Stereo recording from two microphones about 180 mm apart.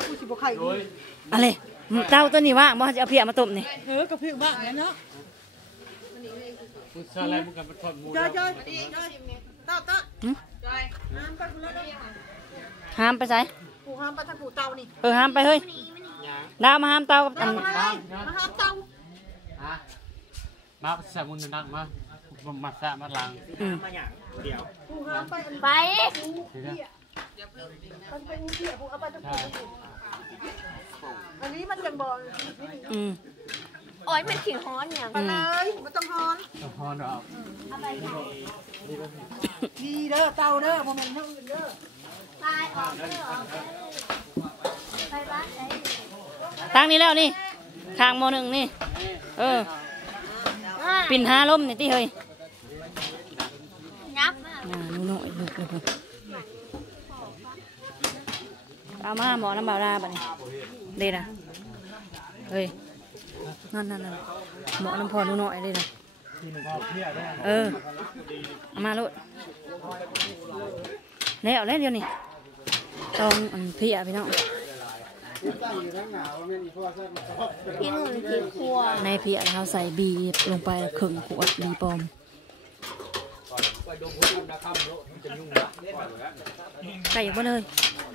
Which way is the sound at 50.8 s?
5° right (ahead or behind).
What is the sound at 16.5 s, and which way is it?
Speech, 10° right (ahead or behind).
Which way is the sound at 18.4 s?
15° left (ahead or behind).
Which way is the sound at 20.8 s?
30° right (ahead or behind).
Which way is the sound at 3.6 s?
40° left (ahead or behind).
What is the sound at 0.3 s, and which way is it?
Speech, 25° left (ahead or behind).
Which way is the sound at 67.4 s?
5° right (ahead or behind).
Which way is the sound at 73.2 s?
20° right (ahead or behind).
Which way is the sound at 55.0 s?
25° right (ahead or behind).